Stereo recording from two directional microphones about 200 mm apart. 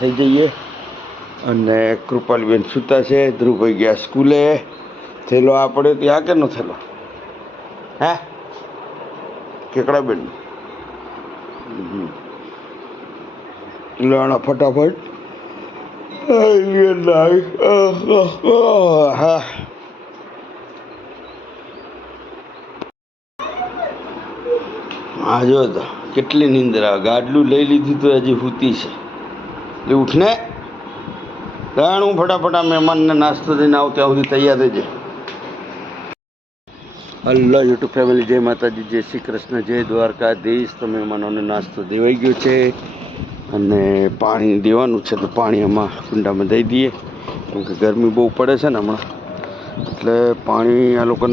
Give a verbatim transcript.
થઈ જઈએ અને કૃપાલીબેન સૂતા છે, ધ્રુવભાઈ ગયા સ્કૂલે. થેલો આ પડ્યો ત્યાં કે ન થેલો હે કેકડાબેન લેવાનો ફટાફટ. હા હા જો તો કેટલી નીંદર આવે. ગાડલું લઈ લીધું તો હજી સૂતી છે. એટલે ઉઠને કારણ હું ફટાફટ આ મહેમાનને નાસ્તો દઈને આવું ત્યાં સુધી તૈયાર થઈ જાય. હલો યુટ્યુબ ફેમિલી, જય માતાજી, જય શ્રી કૃષ્ણ, જય દ્વારકાધીશ. તો મહેમાનોને નાસ્તો દેવાઈ ગયો છે અને પાણી દેવાનું છે. તો પાણી આમાં કુંડામાં દઈ દઈએ કેમ કે ગરમી બહુ પડે છે ને હમણાં, એટલે પાણી આ લોકોને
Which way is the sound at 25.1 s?
Centre (ahead or behind).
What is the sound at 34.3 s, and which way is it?
Speech, 5° right (ahead or behind).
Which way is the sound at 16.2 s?
20° left (ahead or behind).